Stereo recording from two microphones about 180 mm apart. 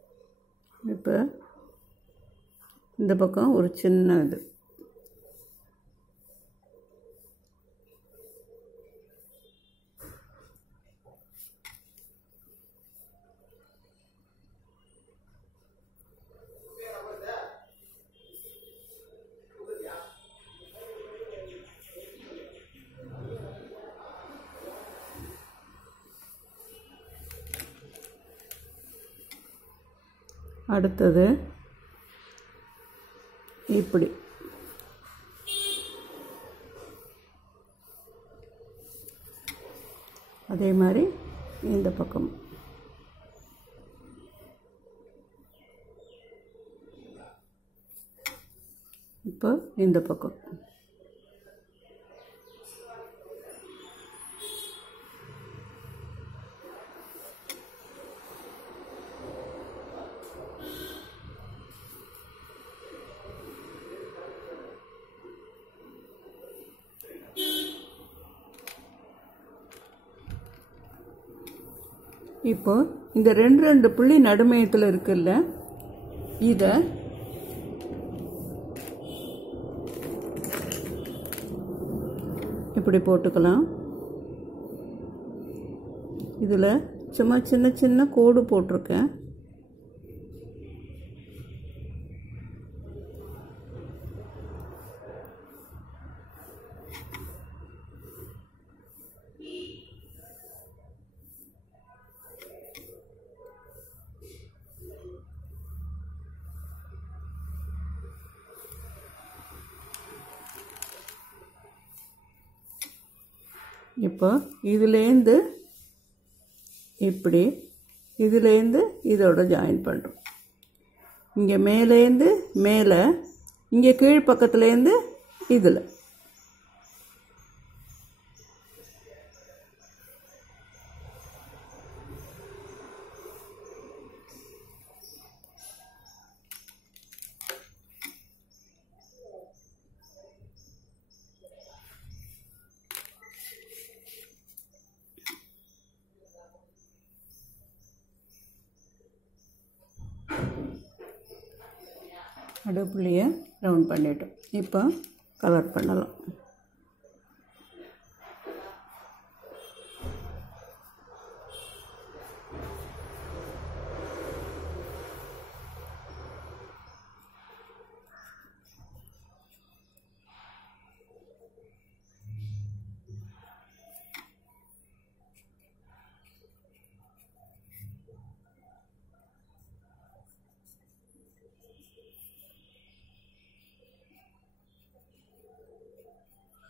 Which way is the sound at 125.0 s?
20° right (ahead or behind).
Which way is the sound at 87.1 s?
20° right (ahead or behind).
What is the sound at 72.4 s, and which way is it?
A woman's voice, 15° right (ahead or behind).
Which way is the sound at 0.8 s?
10° right (ahead or behind).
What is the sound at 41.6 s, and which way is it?
A woman's voice, 10° right (ahead or behind).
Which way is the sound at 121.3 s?
15° right (ahead or behind).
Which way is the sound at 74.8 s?
Centre (ahead or behind).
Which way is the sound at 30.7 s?
15° right (ahead or behind).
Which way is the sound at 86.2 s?
20° right (ahead or behind).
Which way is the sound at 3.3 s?
10° right (ahead or behind).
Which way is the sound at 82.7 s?
20° right (ahead or behind).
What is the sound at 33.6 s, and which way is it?
Speech, 20° right (ahead or behind).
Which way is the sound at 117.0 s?
20° right (ahead or behind).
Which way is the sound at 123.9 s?
15° right (ahead or behind).